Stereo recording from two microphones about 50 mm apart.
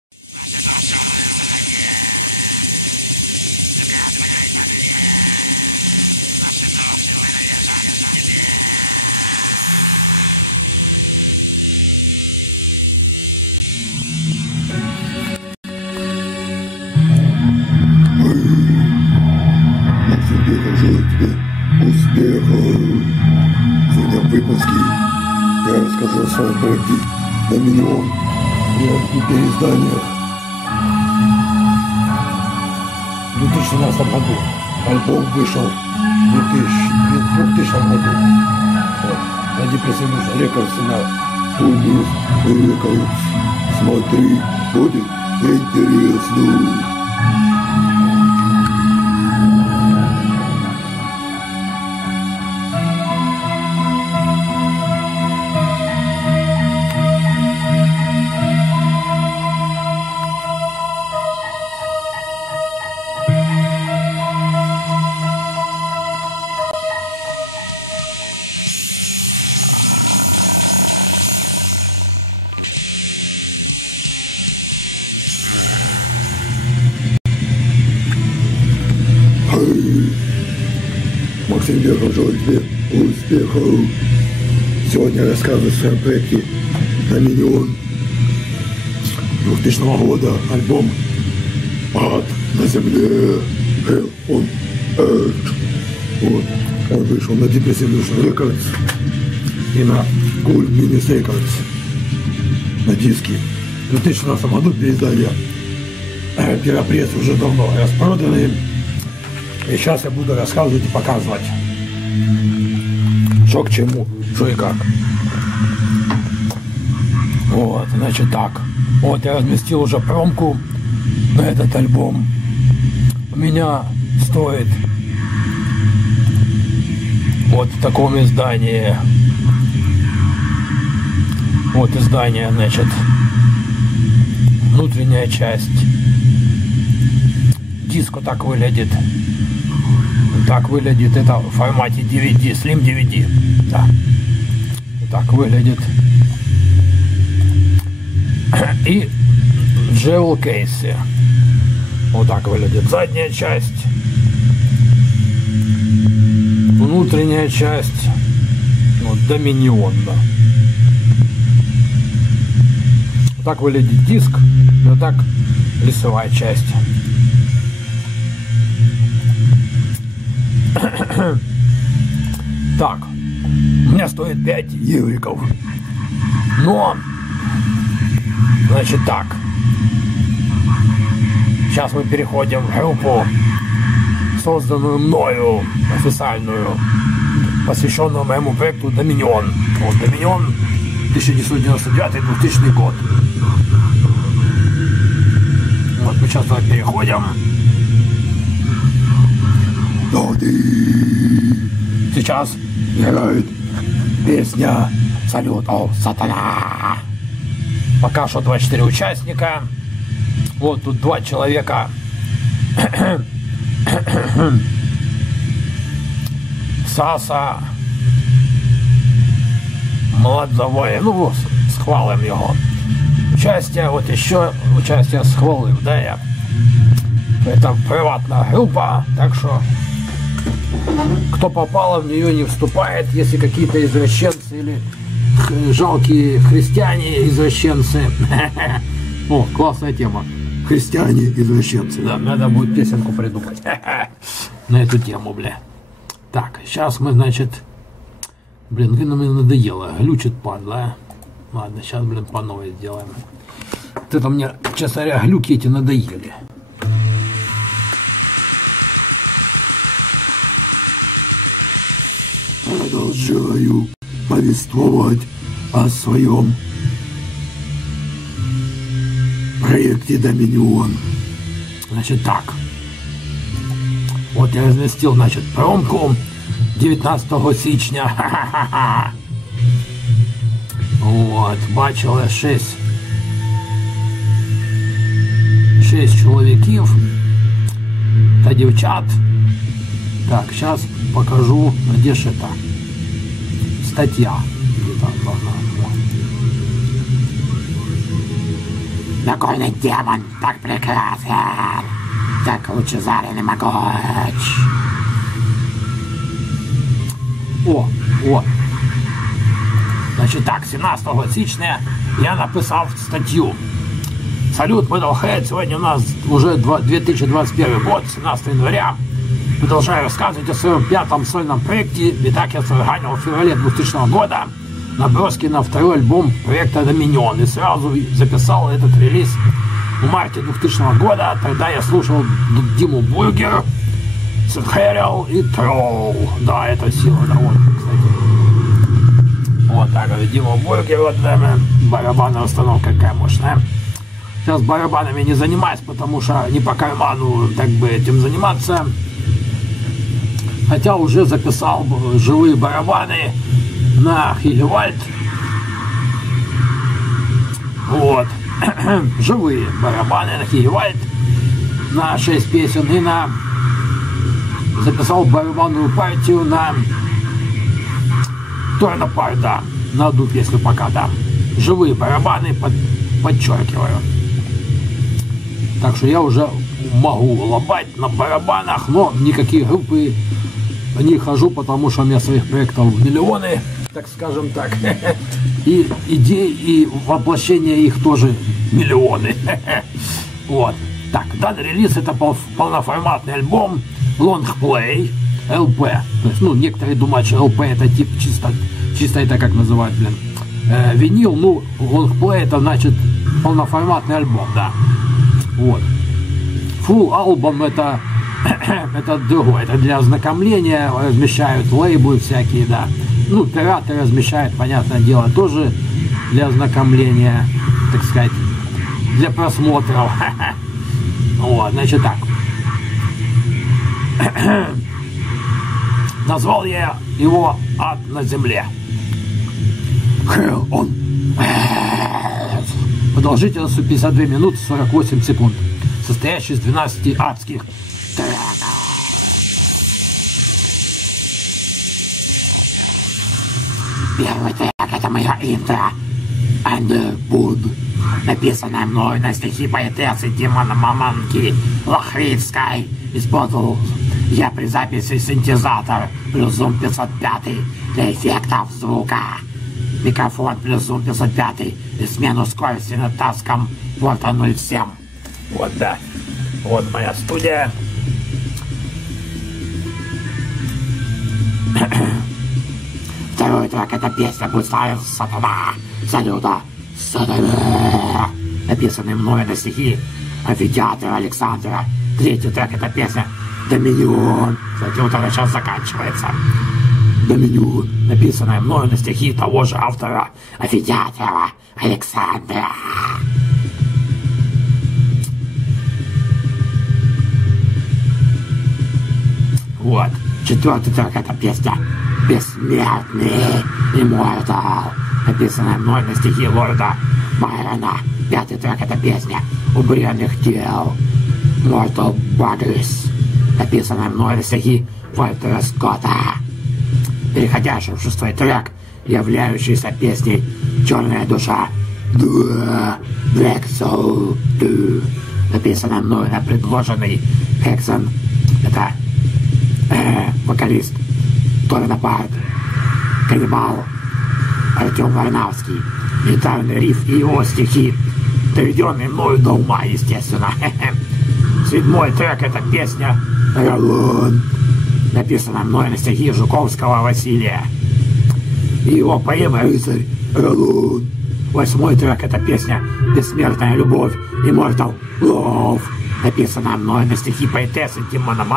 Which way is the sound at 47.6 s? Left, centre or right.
Right.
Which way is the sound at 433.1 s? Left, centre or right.
Centre.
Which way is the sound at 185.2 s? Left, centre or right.
Left.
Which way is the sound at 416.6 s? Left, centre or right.
Centre.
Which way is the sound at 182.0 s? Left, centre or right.
Left.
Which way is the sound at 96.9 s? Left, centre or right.
Centre.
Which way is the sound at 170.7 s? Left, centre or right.
Left.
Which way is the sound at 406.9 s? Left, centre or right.
Left.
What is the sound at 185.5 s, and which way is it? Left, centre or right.
Speech, left.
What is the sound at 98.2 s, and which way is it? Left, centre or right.
Speech, centre.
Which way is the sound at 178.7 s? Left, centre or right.
Left.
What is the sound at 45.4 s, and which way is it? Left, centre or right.
Music, centre.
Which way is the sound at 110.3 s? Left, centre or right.
Centre.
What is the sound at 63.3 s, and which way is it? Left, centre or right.
Music, centre.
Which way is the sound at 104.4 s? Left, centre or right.
Centre.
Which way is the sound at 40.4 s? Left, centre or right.
Centre.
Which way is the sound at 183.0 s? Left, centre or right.
Left.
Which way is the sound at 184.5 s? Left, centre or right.
Left.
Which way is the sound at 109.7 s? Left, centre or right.
Left.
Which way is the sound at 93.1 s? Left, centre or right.
Centre.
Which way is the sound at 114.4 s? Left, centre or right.
Left.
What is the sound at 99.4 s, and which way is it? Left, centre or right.
Music, right.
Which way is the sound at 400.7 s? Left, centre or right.
Centre.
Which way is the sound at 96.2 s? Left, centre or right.
Right.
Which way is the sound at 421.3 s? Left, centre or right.
Left.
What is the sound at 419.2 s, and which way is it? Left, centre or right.
Speech, left.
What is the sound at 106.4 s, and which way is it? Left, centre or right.
Speech, centre.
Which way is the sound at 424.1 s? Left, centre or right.
Left.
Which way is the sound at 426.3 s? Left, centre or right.
Left.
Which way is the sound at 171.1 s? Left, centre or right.
Left.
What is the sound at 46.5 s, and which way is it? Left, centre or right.
Music, centre.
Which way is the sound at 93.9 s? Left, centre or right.
Centre.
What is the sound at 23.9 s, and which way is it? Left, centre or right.
Music, centre.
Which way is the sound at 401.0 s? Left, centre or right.
Left.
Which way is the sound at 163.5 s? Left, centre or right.
Left.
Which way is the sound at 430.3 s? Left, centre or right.
Centre.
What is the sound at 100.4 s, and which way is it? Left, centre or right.
Speech, centre.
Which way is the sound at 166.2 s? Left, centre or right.
Left.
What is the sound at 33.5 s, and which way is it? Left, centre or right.
Music, centre.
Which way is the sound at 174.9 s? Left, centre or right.
Left.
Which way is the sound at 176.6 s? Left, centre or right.
Left.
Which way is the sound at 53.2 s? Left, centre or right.
Left.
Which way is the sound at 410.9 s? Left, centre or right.
Left.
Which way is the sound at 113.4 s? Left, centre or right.
Centre.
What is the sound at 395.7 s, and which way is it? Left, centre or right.
Speech, left.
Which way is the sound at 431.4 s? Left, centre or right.
Centre.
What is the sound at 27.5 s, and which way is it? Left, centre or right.
Music, centre.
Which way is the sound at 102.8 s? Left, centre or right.
Centre.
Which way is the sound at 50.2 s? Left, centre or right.
Centre.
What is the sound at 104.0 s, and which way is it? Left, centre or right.
Speech, centre.